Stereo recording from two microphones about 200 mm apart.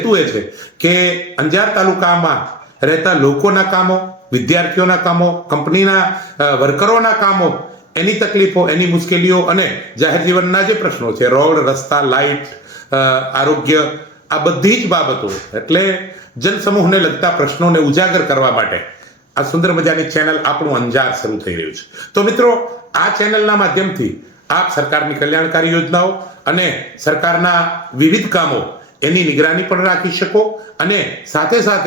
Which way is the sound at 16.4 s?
15° left (ahead or behind).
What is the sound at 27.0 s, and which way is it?
A man's voice, 15° left (ahead or behind).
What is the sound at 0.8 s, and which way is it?
A man's voice, 15° left (ahead or behind).